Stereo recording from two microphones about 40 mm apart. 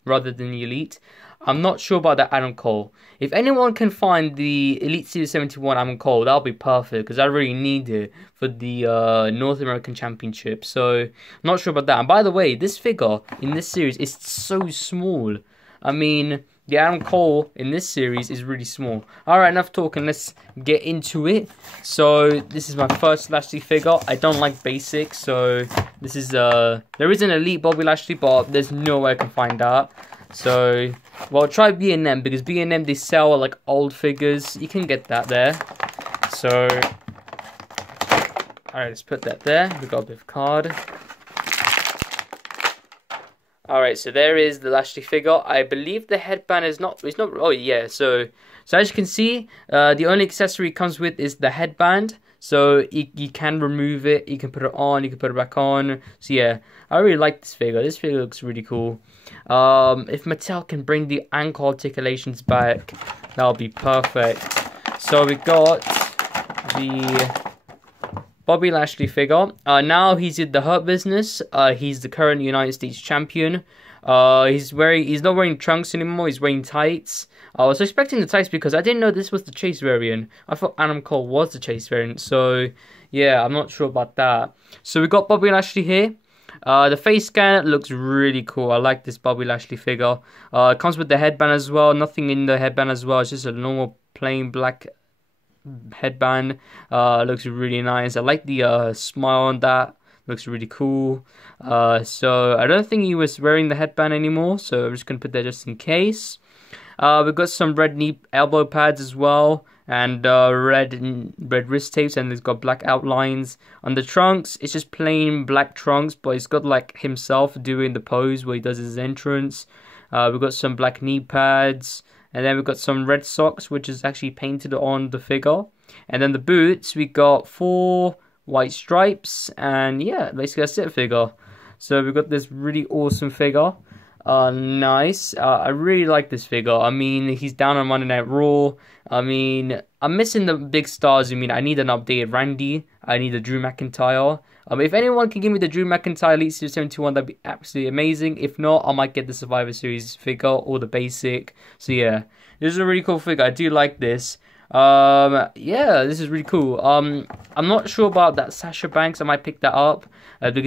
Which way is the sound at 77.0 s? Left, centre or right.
Centre.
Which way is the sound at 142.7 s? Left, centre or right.
Left.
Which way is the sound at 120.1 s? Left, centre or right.
Left.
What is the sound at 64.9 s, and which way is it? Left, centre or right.
Speech, left.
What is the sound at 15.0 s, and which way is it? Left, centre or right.
Speech, left.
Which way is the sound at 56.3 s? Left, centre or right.
Centre.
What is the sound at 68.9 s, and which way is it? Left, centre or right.
Speech, centre.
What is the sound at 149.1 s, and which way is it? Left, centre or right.
Speech, left.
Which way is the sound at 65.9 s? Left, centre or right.
Left.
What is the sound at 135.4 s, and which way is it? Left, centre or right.
Speech, left.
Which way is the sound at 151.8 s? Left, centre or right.
Centre.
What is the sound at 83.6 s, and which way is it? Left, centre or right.
Speech, right.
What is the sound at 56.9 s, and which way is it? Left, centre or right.
Speech, left.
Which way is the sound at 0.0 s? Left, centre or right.
Centre.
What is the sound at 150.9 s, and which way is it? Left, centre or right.
Speech, centre.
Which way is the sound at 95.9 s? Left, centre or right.
Centre.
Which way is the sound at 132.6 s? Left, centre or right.
Left.